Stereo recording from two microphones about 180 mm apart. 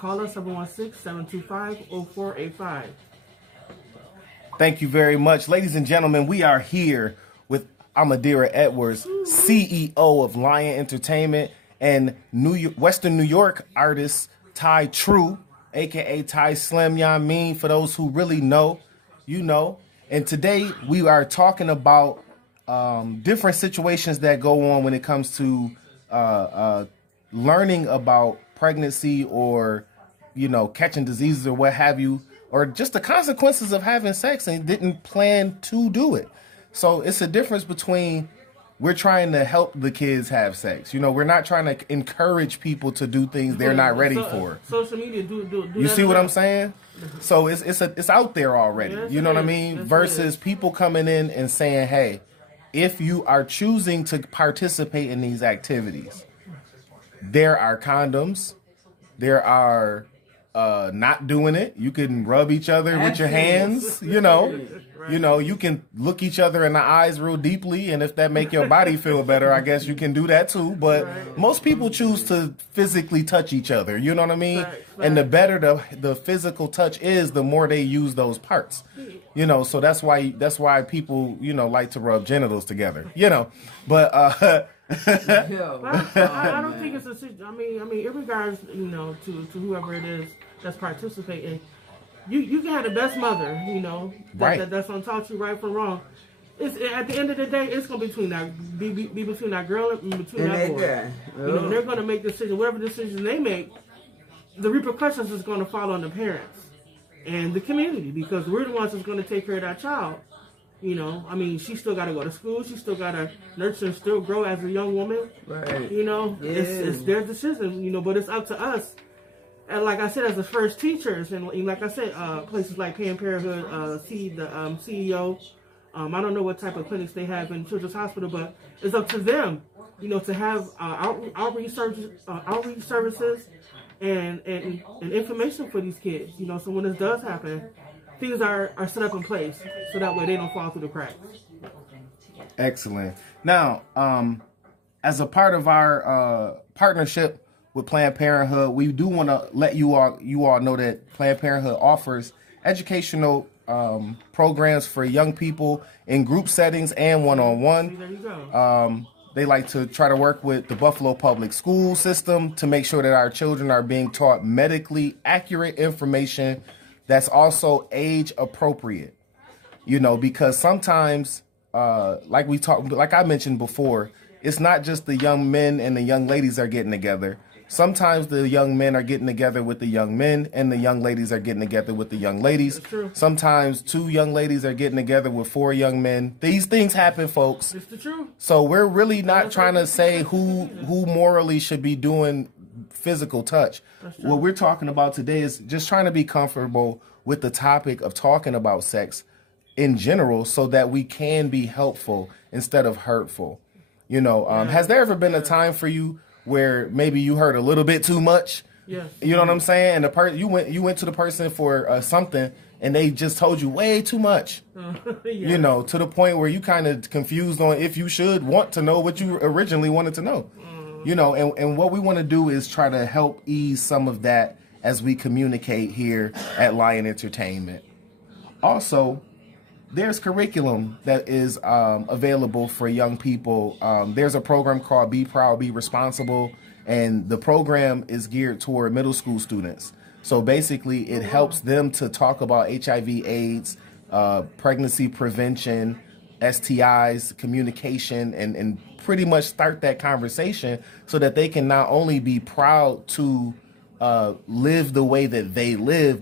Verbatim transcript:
Call us seven one six, seven two five, zero four eight five. Thank you very much. Ladies and gentlemen, we are here with Amadira Edwards, C E O of Lion Entertainment, and New York, Western New York artist Ty True, a k a. Ty Slim, you know what I mean? For those who really know, you know. And today we are talking about um, different situations that go on when it comes to uh, uh, learning about pregnancy or, you know, catching diseases or what have you, or just the consequences of having sex and didn't plan to do it. So it's a difference between we're trying to help the kids have sex. You know, we're not trying to encourage people to do things they're not ready so, for. Social media do do. do you see what I'm saying? So it's it's a, it's out there already. Yes, you know what I mean? Yes, versus people coming in and saying, "Hey, if you are choosing to participate in these activities, there are condoms. There are uh, not doing it. You can rub each other with your hands. You know." You know, you can look each other in the eyes real deeply, and if that make your body feel better, I guess you can do that too. But right. most people choose to physically touch each other. You know what I mean? Right, right. And the better the the physical touch is, the more they use those parts. You know, so that's why that's why people, you know, like to rub genitals together. You know, but uh, I, I, I don't think it's a. I mean, I mean, in regards, you know, to to whoever it is that's participating. You you can have the best mother, you know, that, right. that, that's gonna talk to you right from wrong. It's at the end of the day, it's gonna be between that be, be, be between that girl and between and that boy. Guy. Oh. You know, they're gonna make decisions. Whatever decision they make, the repercussions is gonna fall on the parents and the community, because we're the ones that's gonna take care of that child. You know, I mean, she still gotta go to school. She still gotta nurture and still grow as a young woman. Right. You know, yeah. it's it's their decision. You know, but it's up to us. And like I said, as the first teachers, and like I said, uh, places like Planned Parenthood, uh, see the um, C E O. Um, I don't know what type of clinics they have in Children's Hospital, but it's up to them, you know, to have uh, out, outreach, services, uh, outreach services and, and and information for these kids. You know, so when this does happen, things are, are set up in place so that way they don't fall through the cracks. Excellent. Now, um, as a part of our uh, partnership with Planned Parenthood, we do want to let you all you all know that Planned Parenthood offers educational um, programs for young people in group settings and one-on-one. There you go. Um, they like to try to work with the Buffalo Public School System to make sure that our children are being taught medically accurate information that's also age appropriate. You know, because sometimes, uh, like we talked, like I mentioned before, it's not just the young men and the young ladies are getting together. Sometimes the young men are getting together with the young men, and the young ladies are getting together with the young ladies. That's true. Sometimes two young ladies are getting together with four young men. These things happen, folks. It's the truth. So we're really not That's trying to say who who morally should be doing physical touch. What we're talking about today is just trying to be comfortable with the topic of talking about sex in general, so that we can be helpful instead of hurtful. You know, um, yeah. has there ever been a time for you where maybe you heard a little bit too much? Yes. You know what I'm saying? And the per- you went you went to the person for uh, something, and they just told you way too much. Uh, yeah. You know, to the point where you kind of confused on if you should want to know what you originally wanted to know. Uh, you know, and, and what we want to do is try to help ease some of that as we communicate here at Lion Entertainment. Also, there's curriculum that is um, available for young people. Um, there's a program called Be Proud, Be Responsible, and the program is geared toward middle school students. So basically, it helps them to talk about H I V AIDS, uh, pregnancy prevention, S T Is, communication, and, and pretty much start that conversation so that they can not only be proud to uh, live the way that they live,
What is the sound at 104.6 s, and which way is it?
Speech, 10° right (ahead or behind).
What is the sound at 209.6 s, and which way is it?
Speech, 60° left (ahead or behind).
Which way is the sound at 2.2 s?
10° right (ahead or behind).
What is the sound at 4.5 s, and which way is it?
A man's voice, 55° left (ahead or behind).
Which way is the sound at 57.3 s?
65° left (ahead or behind).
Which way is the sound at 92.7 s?
10° right (ahead or behind).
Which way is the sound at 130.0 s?
10° right (ahead or behind).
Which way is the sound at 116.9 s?
10° right (ahead or behind).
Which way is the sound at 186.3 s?
60° left (ahead or behind).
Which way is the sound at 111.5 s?
10° right (ahead or behind).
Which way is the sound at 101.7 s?
10° right (ahead or behind).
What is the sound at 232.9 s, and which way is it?
Speech, 65° left (ahead or behind).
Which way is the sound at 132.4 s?
10° right (ahead or behind).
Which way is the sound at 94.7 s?
10° right (ahead or behind).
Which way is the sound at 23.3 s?
55° left (ahead or behind).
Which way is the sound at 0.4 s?
15° right (ahead or behind).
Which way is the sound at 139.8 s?
10° right (ahead or behind).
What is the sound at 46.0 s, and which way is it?
Speech, 65° left (ahead or behind).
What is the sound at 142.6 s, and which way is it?
Speech, 50° left (ahead or behind).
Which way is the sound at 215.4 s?
60° left (ahead or behind).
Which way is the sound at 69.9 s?
65° left (ahead or behind).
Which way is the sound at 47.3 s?
65° left (ahead or behind).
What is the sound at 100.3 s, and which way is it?
Speech, 20° left (ahead or behind).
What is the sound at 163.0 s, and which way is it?
Speech, 60° left (ahead or behind).